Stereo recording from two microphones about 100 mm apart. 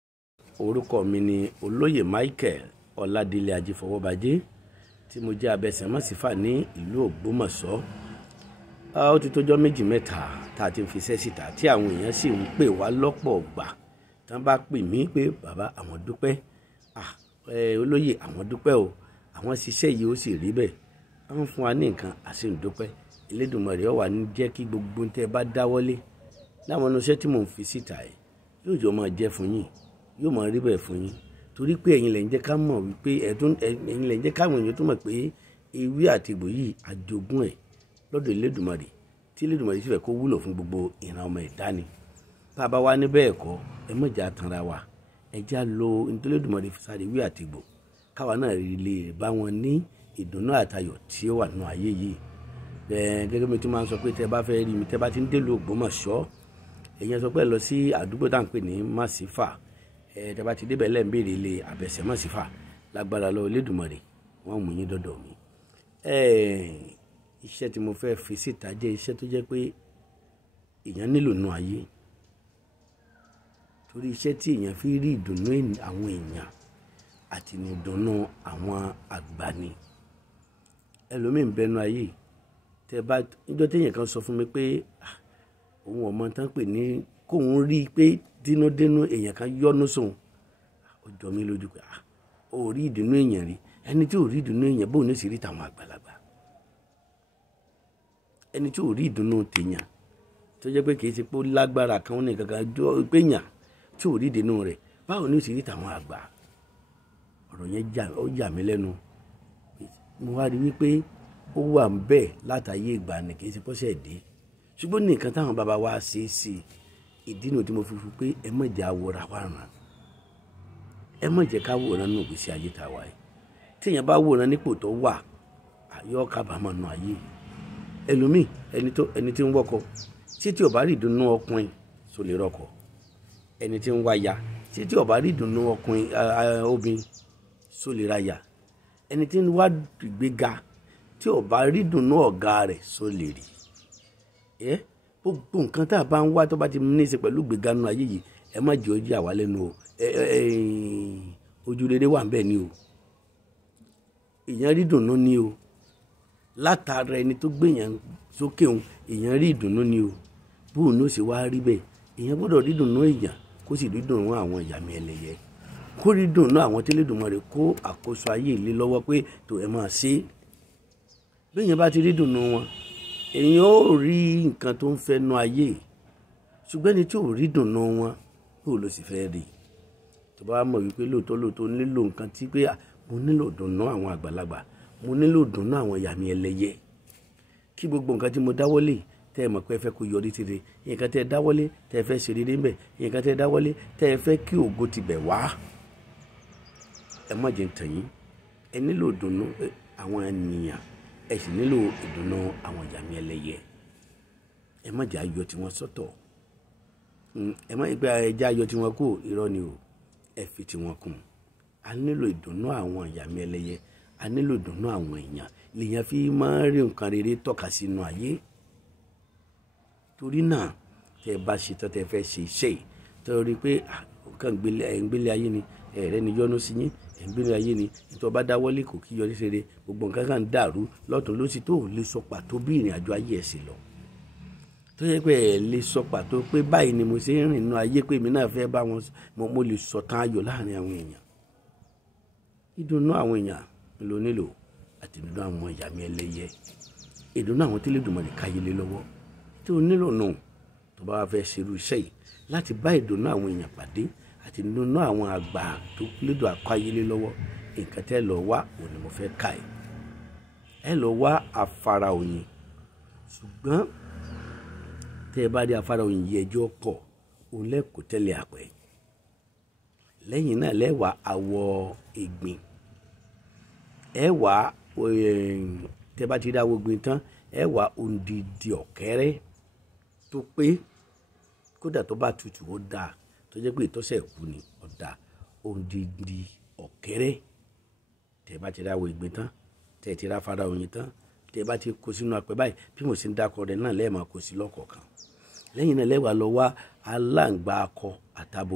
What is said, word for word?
Orúkọ mi ni Olóyè Michael Ọládélé Ajífọwọ́bajé tí mo jẹ́ abẹsẹ̀mọ́sífà ní ìlú Ògbómọ̀ṣọ́. Ó ti tójọ́ méjì mẹ́ta tá a ti fi iṣẹ́ síta tí àwọn èèyàn sì ń pè wá lọ́pọ̀ ọgbà tán bá pè mí pé bàbá àwọn dúpẹ́ ah olóyè àwọn dúpẹ́ o àwọn ṣiṣẹ́ yìí ó sì rí bẹ́ẹ̀ wọ́n fún wa ní nǹkan àṣì ń dúpẹ́ Elédùmarè ó wá ní jẹ́ kí gbogbo tẹ́ bá dáwọ́lé láwọn iṣẹ́ tí mò ń fi síta yìí yóò jọ máa jẹ́ fún yín yóò máa rí bẹ́ẹ̀ fún yín torí pé ẹ̀yin lẹ ń jẹ́ ká mọ̀ wípé ẹ̀yin lẹ ń jẹ́ káwọn èèyàn tó mọ̀ pé ewé àti egbò yìí àjogún ẹ̀ lọ́dọ̀ Elédùmarè tí Elédùmarè sì fẹ́ kó wúlò fún gbogbo ìran ọmọ ẹ̀dá ni tá a bá wá níbẹ̀ ẹ̀kọ́ ẹ má jà tanra wa ẹ já lo nítorí Elédùmarè fi sáré ewé àti egbò káwa náà lè bá wọn ní ìdùnnú àtayọ̀ tí ó wà nínú ayé yìí gẹ́gẹ́ bí tí máa ń sọ pé tẹ́ bá fẹ́ rí mi tẹ́ bá ti ń délùú Ògbómọ̀ṣọ́ ẹ̀yin sọ pé lọ sí àdúgbò tá à ń pè ní Màsífà ẹ tẹ́ bá ti débẹ̀ lẹ́ ń béèrè ilé Abẹsẹ̀mọ́sífà lágbára lọ Elédùmarè wọ́n mú yín dọ́dọ̀ mi. Iṣẹ́ tí mo fẹ́ fi síta jẹ́ iṣẹ́ tó jẹ́ pé èèyàn nílò nínú ayé torí iṣẹ́ tí èèyàn fi rí ìdùnnú àwọn èèyàn àti ìdùnnú àwọn àgbà ni ẹlòmíín bẹnu ayé tẹ́ bá níjọ́ téèyàn kan sọ fún mi pé òun ọmọ tán pè ní kóun rí i pé dínúdínú èèyàn kan yọ́nú sóun ó jọ mí lójú pé ó rí ìdùnnú èèyàn rí ẹni tí ò rí ìdùnnú èèyàn bóun ní sì rí tàwọn àgbàlagbà ẹni tí ò rí ìdùnnú tèèyàn tó jẹ́ pé kìí ṣe pé ó lágbára kan ó ní kankan jọ pé èèyàn tí ò rí ìdùnnú rẹ̀ báwo ní sì rí tàwọn àgbà ọ̀rọ̀ yẹn ó yà mí lẹ́nu mo wá rí wípé ó wà ń bẹ̀ látàyè ìgbà ní kìí ṣe pọ́sẹ̀ dé ṣùgbọ́n ní nǹkan táwọn bàbá wa ṣe é sí ìdí nu tí mo fi fi pé ẹ má jẹ́ àwòrán wa ràn ẹ má jẹ́ ká wòran nínú ìgbésí ayé tá a wà yìí téèyàn bá wòran nípò tó wà àyọ́ kábàámọ̀ nù ayé ẹlòmíì ẹni tó ẹni tí ń wọ́kọ tí tí ò bá rí ìdùnnú ọkùnrin sò lè rọ́kọ ẹni tí ń wáya tí tí ò bá rí ìdùnnú ọkùnrin obìnrin sò lè ráya ẹni tí ń wá ìgbéga tí ò bá rí ìdùnnú ọ̀gá rẹ̀ sò lè rí ẹ gbogbo nǹkan tá a bá ń wá tó bá ti ní í ṣe pẹ̀lú ìgbéga nínú ayé yìí ẹ má jẹ́ ojú àwa lẹ́nu o ojú rere wà ń bẹ̀ ni o èèyàn rí ìdùnnú ni o látara ẹni tó gbèyàn sókè òun èèyàn rí ìdùnnú ni o bóun ló ṣe wá rí bẹ́ẹ̀ èèyàn gbọ́dọ̀ rí ìdùnnú èèyàn kó sì rí ìdùnnú àwọn ìyàmì ẹlẹ́yẹ kó rí ìdùnnú àwọn tí Elédùmarè kó àkóso ayé ilé lọ́wọ́ pé tó ẹ máa ṣe bí èèyàn bá ti rí ìdùnnú wọn èèyàn ò rí nǹkan tó ń fẹ́ nu ayé ṣùgbọ́n ẹni tí ò rí ìdùnnú wọn bó ló sì fẹ́ rí tó bá mọ̀ wípé lóòótọ́ lóòótọ́ nílò nǹkan tí pé mo nílò ìdùnnú àwọn àgbàlagbà mo nílò ìdùnnú àwọn ìyàmì ẹlẹ́yẹ kí gbogbo nǹkan tí mo dáwọ́lé tẹ́ ẹ mọ̀ pé ẹ fẹ́ kó yọrí tire nǹkan tẹ́ ẹ dáwọ́lé tẹ́ ẹ fẹ́ ṣe rere ńbẹ̀ nǹkan tẹ́ ẹ dáwọ́lé tẹ́ ẹ fẹ́ kí ògo ti bẹ̀ wá ẹ má jẹ́ tàn yín ẹ nílò ìdùnnú àwọn ènìyàn ẹ sì nílò ìdùnnú àwọn ìyàmì ẹlẹ́yẹ ẹ má jẹ́ ayọ̀ tí wọ́n sọ́tọ̀ ẹ má gbé ẹjẹ́ ayọ̀ tí wọ́n kù irọ́ ni o ẹ fi tí wọ́n kùn a nílò ìdùnnú àwọn ìyàmì ẹlẹ́yẹ a nílò ìdùnnú àwọn èèyàn lèèyàn fi máa ń rí nǹkan rere tọ́ka sínú ayé torí náà tẹ́ ẹ bá ṣe tán tẹ́ ẹ fẹ́ ṣe iṣẹ́ yìí torí pé nǹkan gbélé ayé ni ẹ̀rẹ́ ni yọ́nú sí yín ìgbélé ayé ni ìtọ́ bá dáwọ́lé kò kí yọrí rere gbogbo nǹkan kan dàrú lọ́tún ló sì tó lè sọ pàtó bí ìrìn àjò ayé ẹ̀ sì lọ tó yẹ pé ẹ̀ lè sọ pàtó pé báyìí ni mo ṣe ń rìn nínú ayé pé èmi náà fẹ́ bá wọn mo lè sọ tán ayọ̀ láàrin àwọn èèyàn ìdùnnú àwọn èèyàn ló nílò àti ìdùnnú àwọn ìyàmì ẹlẹ́yẹ ìdùnnú àwọn tí Elédùmarè káyé lé lọ́wọ́ tí ó nílò nù tó bá wá fẹ́ ṣerú iṣẹ́ yìí láti bá ìdùnnú àwọn èèyàn pàdé àti ìdùnnú àwọn àgbà tó lédò àkáyé lé lọ́wọ́ nǹkan tẹ́ lọ wá òní mo fẹ́ ká ẹ̀ ẹ lọ wá afárá oyin ṣùgbọ́n tẹ́ ẹ bá rí afárá oyin yìí ẹjọ́ pọ̀ òun lẹ́kọ̀ọ́ tẹ́lẹ̀ àpẹ́ lẹ́yìn náà lẹ́wà àwọ̀ ìgbín ẹ wà tẹ́ bá ti rí àwọ̀ ìgbín tán ẹ wà òǹdìdì ọ̀kẹ́rẹ́ tó pé kódà tó bá tutù ó dáa tó jẹ́ pé ìtọ́sẹ̀ kú ni ọ̀dà òǹdìdì ọ̀kẹ́rẹ́ tẹ́ bá ti rí àwọ̀ ìgbín tán tẹ́ ti rí afárá oyin tán tẹ́ bá ti kó sínú apẹ báyìí bí mo sì ń dákọ rẹ̀ náà lẹ́ẹ̀ma kó sí lọ́kọ̀ọ̀kan lẹ́yìn náà lẹ́wà lọ wá aláǹgbá akọ àtabo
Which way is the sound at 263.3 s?
20° right (ahead or behind).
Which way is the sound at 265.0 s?
20° right (ahead or behind).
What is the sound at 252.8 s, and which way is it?
A man's voice, 20° right (ahead or behind).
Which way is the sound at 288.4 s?
20° right (ahead or behind).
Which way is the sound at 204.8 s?
20° right (ahead or behind).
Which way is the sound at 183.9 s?
15° right (ahead or behind).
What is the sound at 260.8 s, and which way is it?
A man's voice, 20° right (ahead or behind).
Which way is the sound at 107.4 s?
20° right (ahead or behind).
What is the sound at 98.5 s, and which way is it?
A man's voice, 20° right (ahead or behind).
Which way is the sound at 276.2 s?
20° right (ahead or behind).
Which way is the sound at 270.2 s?
20° right (ahead or behind).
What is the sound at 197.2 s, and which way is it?
A man's voice, 20° right (ahead or behind).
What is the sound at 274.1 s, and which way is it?
A man's voice, 20° right (ahead or behind).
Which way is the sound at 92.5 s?
20° right (ahead or behind).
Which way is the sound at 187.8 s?
20° right (ahead or behind).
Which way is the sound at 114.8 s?
20° right (ahead or behind).